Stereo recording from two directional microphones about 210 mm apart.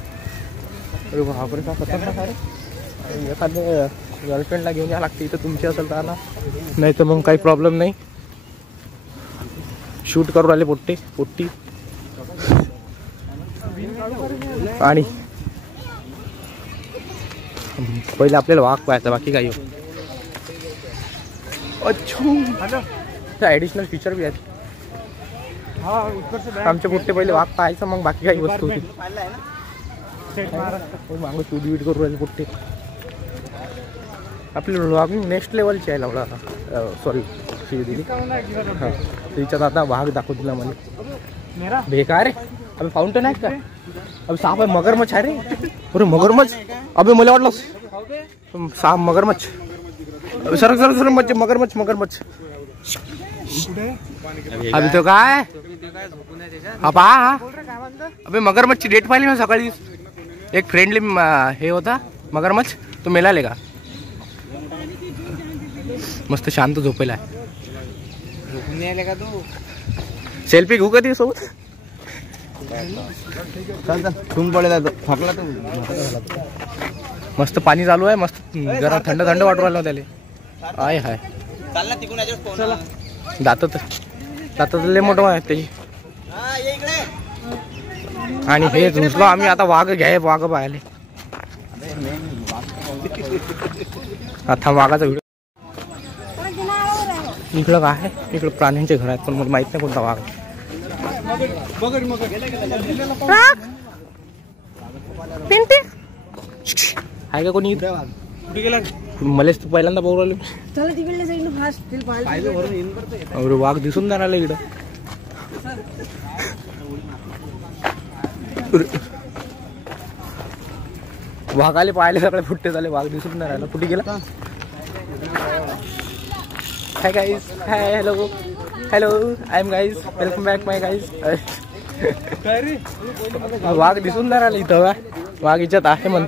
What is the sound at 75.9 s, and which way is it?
Speech, 10° left (ahead or behind).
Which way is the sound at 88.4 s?
5° left (ahead or behind).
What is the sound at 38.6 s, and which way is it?
Speech, 40° right (ahead or behind).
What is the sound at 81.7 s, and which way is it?
A man's voice, 30° left (ahead or behind).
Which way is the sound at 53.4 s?
30° left (ahead or behind).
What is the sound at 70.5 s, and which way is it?
Speech, centre (ahead or behind).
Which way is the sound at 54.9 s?
Centre (ahead or behind).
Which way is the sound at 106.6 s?
15° left (ahead or behind).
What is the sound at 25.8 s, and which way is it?
Speech, 20° right (ahead or behind).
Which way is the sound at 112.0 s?
50° right (ahead or behind).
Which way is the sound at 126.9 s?
10° left (ahead or behind).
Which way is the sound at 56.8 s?
Centre (ahead or behind).